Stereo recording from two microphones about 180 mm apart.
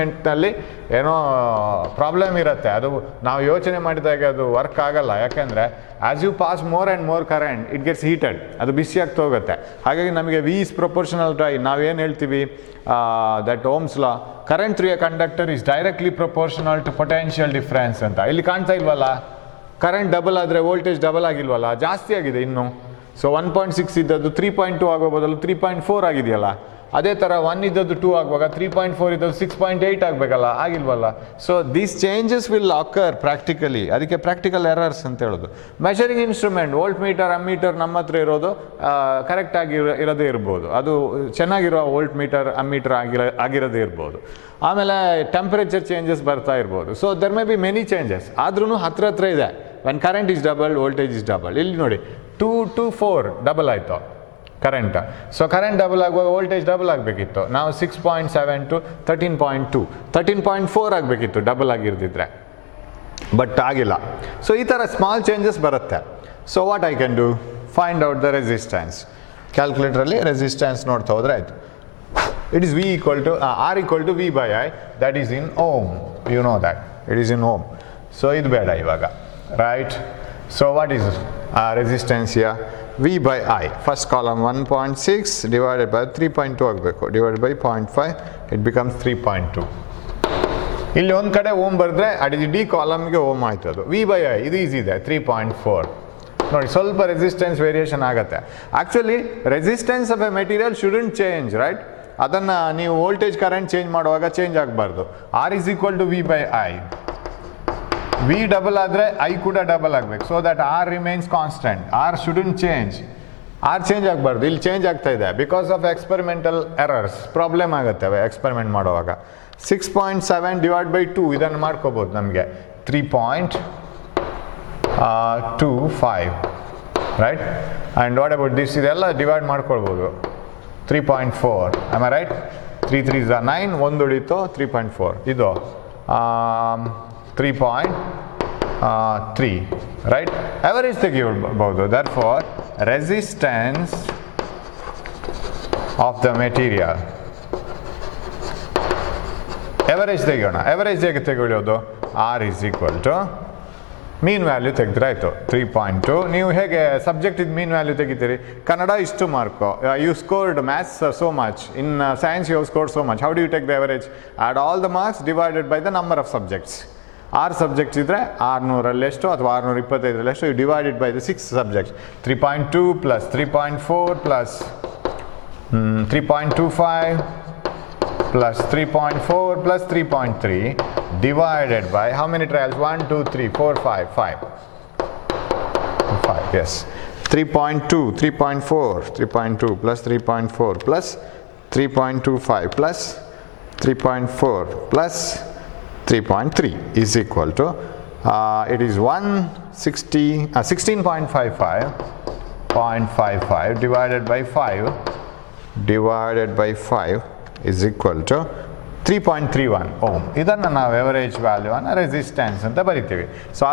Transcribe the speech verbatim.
ನಲ್ಲಿ ಏನೋ ಪ್ರಾಬ್ಲಮ್ ಇರುತ್ತೆ, ಅದು ನಾವು ಯೋಚನೆ ಮಾಡಿದಾಗ ಅದು ವರ್ಕ್ ಆಗಲ್ಲ. ಯಾಕೆಂದರೆ as you pass more and more current it gets heated, ಅದು ಬಿಸಿ ಆಗ್ತಾ ಹೋಗುತ್ತೆ. ಹಾಗಾಗಿ ನಮಗೆ V is proportional to I. ನಾವೇನು ಹೇಳ್ತೀವಿ that Ohm's law, current through A conductor is directly proportional to potential difference ಅಂತ. ಇಲ್ಲಿ ಕಾಣ್ತಾ ಇಲ್ವಲ್ಲ, ಕರೆಂಟ್ ಡಬಲ್ ಆದರೆ ವೋಲ್ಟೇಜ್ ಡಬಲ್ ಆಗಿಲ್ವಲ್ಲ, ಜಾಸ್ತಿ ಆಗಿದೆ ಇನ್ನು. ಸೊ ಒನ್ ಪಾಯಿಂಟ್ ಸಿಕ್ಸ್ ಇದ್ದದ್ದು ತ್ರೀ ಪಾಯಿಂಟ್ ಟು ಆಗೋ ಬದಲು ತ್ರೀ ಪಾಯಿಂಟ್ ಫೋರ್ ಆಗಿದೆಯಲ್ಲ. ಅದೇ ಥರ ಒನ್ ಇದ್ದದ್ದು ಟೂ ಆಗುವಾಗ ತ್ರೀ ಪಾಯಿಂಟ್ ಫೋರ್ ಇದ್ದದ್ದು six point eight ಆಗಬೇಕಲ್ಲ, ಆಗಿಲ್ವಲ್ಲ. So these changes will occur practically, ಅದಕ್ಕೆ ಪ್ರಾಕ್ಟಿಕಲ್ ಎರರ್ಸ್ ಅಂತ ಹೇಳೋದು. Measuring instrument volt meter ammeter ನಮ್ಮ ಹತ್ರ ಇರೋದು ಕರೆಕ್ಟಾಗಿ ಇರೋದೇ ಇರ್ಬೋದು, ಅದು ಚೆನ್ನಾಗಿರೋ ವೋಲ್ಟ್ ಮೀಟರ್ ಅಮ್ಮೀಟರ್ ಆಗಿರೋ ಆಗಿರೋದೇ ಇರ್ಬೋದು. ಆಮೇಲೆ ಟೆಂಪ್ರೇಚರ್ ಚೇಂಜಸ್ ಬರ್ತಾ ಇರ್ಬೋದು. So there may be many changes, ಆದ್ರೂ ಹತ್ರ ಹತ್ರ ಇದೆ. When current is double voltage is double. ಇಲ್ಲಿ ನೋಡಿ ಟೂ ಟು ಫೋರ್ ಡಬಲ್ ಆಯಿತು ಕರೆಂಟ್. ಸೊ ಕರೆಂಟ್ ಡಬಲ್ ಆಗುವಾಗ ವೋಲ್ಟೇಜ್ ಡಬಲ್ ಆಗಬೇಕಿತ್ತು. ನಾವು six point seven to thirteen point to thirteen point four ಆಗಬೇಕಿತ್ತು ಡಬಲ್ ಆಗಿರ್ದಿದ್ರೆ, ಬಟ್ ಆಗಿಲ್ಲ. ಸೊ ಈ ಥರ ಸ್ಮಾಲ್ ಚೇಂಜಸ್ ಬರುತ್ತೆ. So what I can do, find out the resistance. ಕ್ಯಾಲ್ಕುಲೇಟ್ರಲ್ಲಿ resistance ನೋಡ್ತಾ ಹೋದರೆ ಆಯಿತು. It is V equal to R equal to V by I, that is in ohm. You know that it is in ohm. So ಇದು ಬೇಡ ಇವಾಗ, right. So what is resistance here? V by I. First column one point six divided by three point two ಆಗಬೇಕು, divided by zero point five, it becomes three point two. ಇಲ್ಲಿ ಒಂದು ಕಡೆ ohm ಬರೆದ್ರೆ ಅಡಿ D ಕಾಲಮ್ಗೆ ohm ಆಯ್ತು ಅದು. V by I ಇದು easy ಇದೆ, ತ್ರೀ ಪಾಯಿಂಟ್ ಫೋರ್. ನೋಡಿ ಸ್ವಲ್ಪ ರೆಸಿಸ್ಟೆನ್ಸ್ ವೇರಿಯೇಷನ್ ಆಗುತ್ತೆ. Actually resistance of A material shouldn't change, right? ಅದನ್ನು ನೀವು ವೋಲ್ಟೇಜ್ ಕರೆಂಟ್ ಚೇಂಜ್ ಮಾಡುವಾಗ ಚೇಂಜ್ ಆಗಬಾರ್ದು. R is equal to V by I. V double ಆದರೆ ಐ ಕೂಡ ಡಬಲ್ ಆಗಬೇಕು, so that are remains constant. R shouldn't change, R change ಆಗಬಾರ್ದು. ಇಲ್ಲಿ change ಆಗ್ತಾ ಇದೆ because of experimental errors, problem ಆಗುತ್ತೆ ಎಕ್ಸ್ಪೆರಿಮೆಂಟ್ ಮಾಡುವಾಗ. Six point seven divide by two ಇದನ್ನು ಮಾಡ್ಕೋಬೋದು ನಮಗೆ, three point two five, right? And what about this, ಇದೆಲ್ಲ ಡಿವೈಡ್ ಮಾಡ್ಕೊಳ್ಬೋದು. Three point four, am I right? Three three ಝ nine, ಒಂದು ಉಳಿತು three point four. ಇದು three point three, right? Average ತೆಗಿಬೋದು. There for resistance of the material, average ತೆಗಿಯೋಣ. Average ಹೇಗೆ ತೆಗೊಳ್ಳೋದು? R is equal two mean value ತೆಗೆದ್ರೆ ಆಯಿತು, three point to. ನೀವು ಹೇಗೆ ಸಬ್ಜೆಕ್ಟಿದ್ದು ಮೀನ್ value ತೆಗಿತೀರಿ? Kannada ಇಷ್ಟು mark, you scored maths so much, in science you have scored so much. How do you take the average? Add all the marks divided by the number of subjects. ಆರು subjects ಇದ್ದರೆ ಆರುನೂರಲ್ಲೆಷ್ಟು ಅಥವಾ ಆರುನೂರ ಇಪ್ಪತ್ತೈದರಲ್ಲೆಷ್ಟು, you divided by the six subjects. Three point two plus three point four plus three point two five plus three point four plus three point three divided by how many trials? one, two, three, four, five, five. five, yes. three point two, three point four, three point two plus three point four plus three point two five plus three point four plus three point three is equal to, uh, it is one sixty, uh, sixteen point five five point five five divided by five divided by five is equal to three point three one ohm. ಇದನ್ನು ನಾವು average value ಅನ್ನು resistance ಅಂತ ಬರಿತೀವಿ. So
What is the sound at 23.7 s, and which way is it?
A man's voice, 15° left (ahead or behind).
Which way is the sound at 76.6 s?
20° left (ahead or behind).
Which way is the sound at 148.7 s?
15° left (ahead or behind).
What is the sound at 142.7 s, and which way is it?
A man's voice, 15° left (ahead or behind).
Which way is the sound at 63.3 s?
20° left (ahead or behind).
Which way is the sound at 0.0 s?
15° left (ahead or behind).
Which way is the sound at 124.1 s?
20° left (ahead or behind).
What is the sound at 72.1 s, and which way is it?
A man's voice, 15° left (ahead or behind).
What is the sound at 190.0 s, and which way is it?
Speech, 15° left (ahead or behind).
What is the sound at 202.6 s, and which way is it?
Speech, 15° left (ahead or behind).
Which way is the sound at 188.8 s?
30° left (ahead or behind).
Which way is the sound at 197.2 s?
25° left (ahead or behind).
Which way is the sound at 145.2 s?
25° left (ahead or behind).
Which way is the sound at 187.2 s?
15° left (ahead or behind).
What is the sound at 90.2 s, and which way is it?
Fireworks, 15° left (ahead or behind).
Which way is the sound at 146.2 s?
15° left (ahead or behind).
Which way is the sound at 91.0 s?
15° left (ahead or behind).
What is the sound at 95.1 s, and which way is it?
A man's voice, 15° left (ahead or behind).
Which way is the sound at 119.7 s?
10° left (ahead or behind).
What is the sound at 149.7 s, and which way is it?
A man's voice, 15° left (ahead or behind).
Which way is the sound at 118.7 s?
20° left (ahead or behind).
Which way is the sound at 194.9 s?
10° left (ahead or behind).